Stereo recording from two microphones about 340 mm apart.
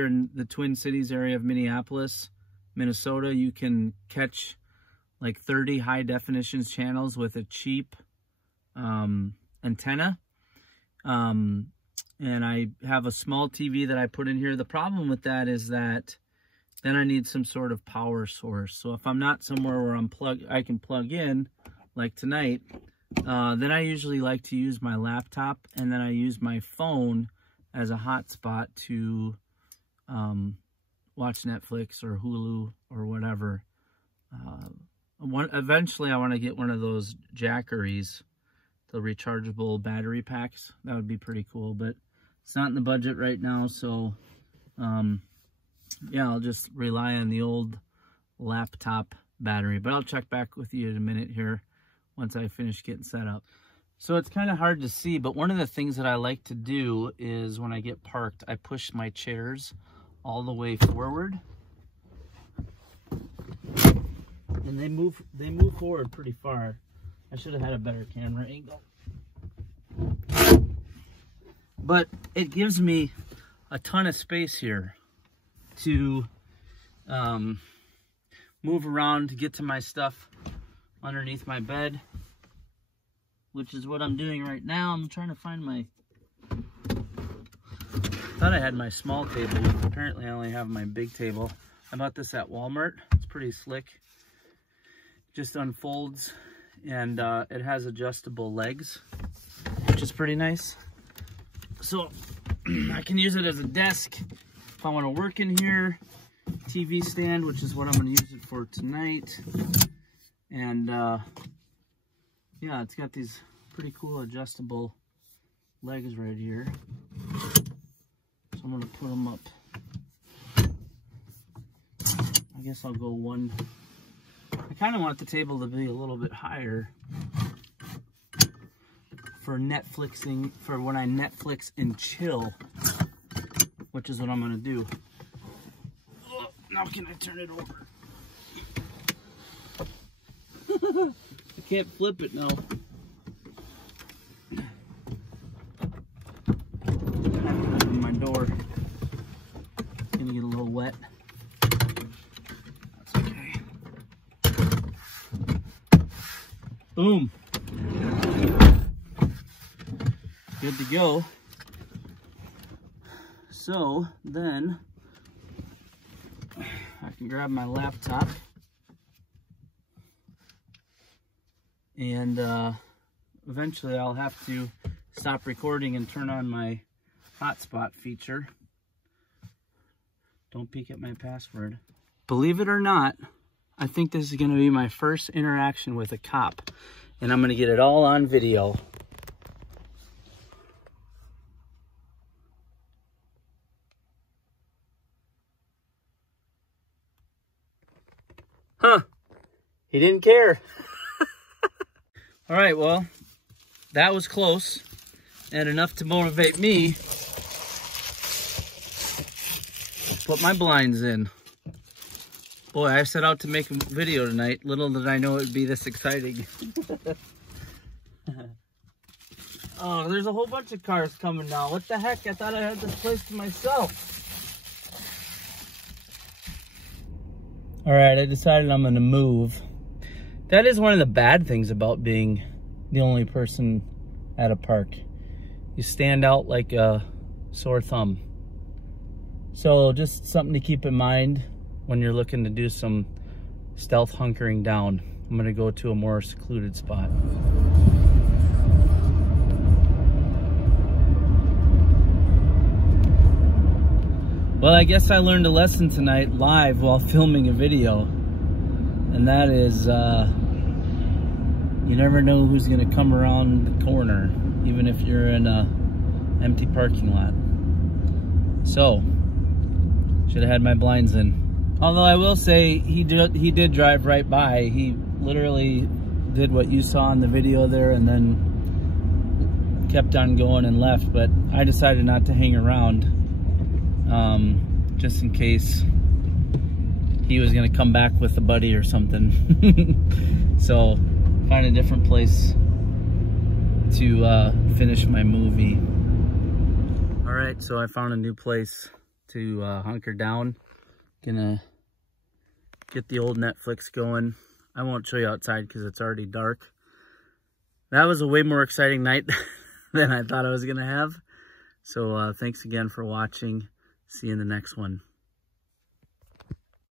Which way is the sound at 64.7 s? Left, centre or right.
Right.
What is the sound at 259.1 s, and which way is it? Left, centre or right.
Speech, centre.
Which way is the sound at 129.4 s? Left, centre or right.
Centre.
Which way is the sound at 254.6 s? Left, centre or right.
Centre.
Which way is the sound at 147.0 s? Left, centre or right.
Centre.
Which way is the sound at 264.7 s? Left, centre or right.
Centre.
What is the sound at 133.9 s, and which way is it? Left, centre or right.
Speech, centre.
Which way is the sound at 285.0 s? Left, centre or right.
Centre.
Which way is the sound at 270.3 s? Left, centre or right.
Centre.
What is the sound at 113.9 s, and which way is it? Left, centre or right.
Speech, centre.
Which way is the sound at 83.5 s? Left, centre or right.
Centre.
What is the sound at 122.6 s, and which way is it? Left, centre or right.
Speech, centre.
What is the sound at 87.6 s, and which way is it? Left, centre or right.
Speech, centre.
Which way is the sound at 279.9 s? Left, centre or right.
Centre.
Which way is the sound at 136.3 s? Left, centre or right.
Centre.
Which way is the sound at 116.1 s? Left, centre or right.
Centre.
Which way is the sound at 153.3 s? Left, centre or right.
Centre.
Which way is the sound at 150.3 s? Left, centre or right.
Centre.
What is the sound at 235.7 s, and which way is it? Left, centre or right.
Speech, centre.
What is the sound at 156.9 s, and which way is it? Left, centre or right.
Vehicle, centre.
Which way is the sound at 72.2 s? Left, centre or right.
Centre.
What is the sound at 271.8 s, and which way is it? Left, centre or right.
Speech, centre.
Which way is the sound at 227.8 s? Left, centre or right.
Centre.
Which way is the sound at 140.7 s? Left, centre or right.
Centre.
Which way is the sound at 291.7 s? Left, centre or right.
Centre.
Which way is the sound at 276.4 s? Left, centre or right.
Centre.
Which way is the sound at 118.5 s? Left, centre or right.
Centre.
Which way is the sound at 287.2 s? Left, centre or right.
Centre.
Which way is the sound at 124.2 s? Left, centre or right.
Centre.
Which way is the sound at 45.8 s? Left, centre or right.
Centre.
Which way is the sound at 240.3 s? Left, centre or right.
Centre.